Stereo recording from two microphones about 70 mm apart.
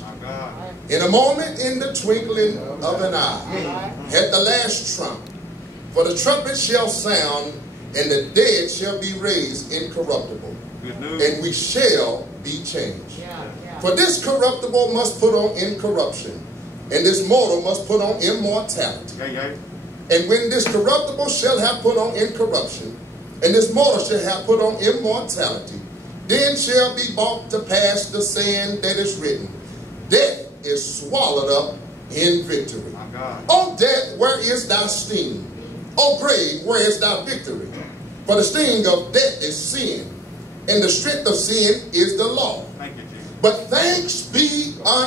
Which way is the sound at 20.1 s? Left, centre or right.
Right.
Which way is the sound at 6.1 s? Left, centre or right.
Right.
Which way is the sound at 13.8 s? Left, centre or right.
Right.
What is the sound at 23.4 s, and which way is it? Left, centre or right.
A man's voice, right.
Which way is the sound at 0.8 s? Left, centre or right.
Right.